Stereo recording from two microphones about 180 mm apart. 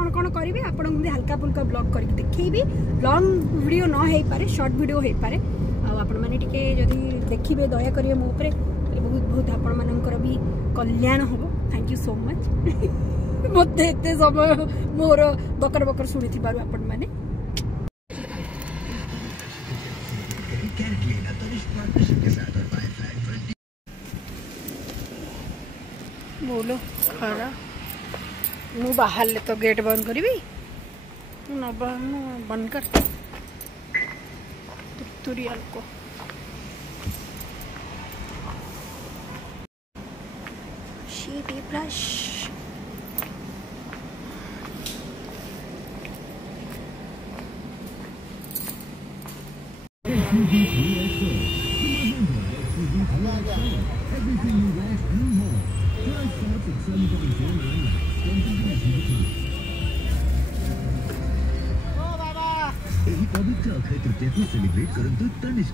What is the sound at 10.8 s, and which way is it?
Speech, 15° left (ahead or behind).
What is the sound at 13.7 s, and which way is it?
Speech, 15° left (ahead or behind).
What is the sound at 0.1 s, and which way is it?
Speech, 5° left (ahead or behind).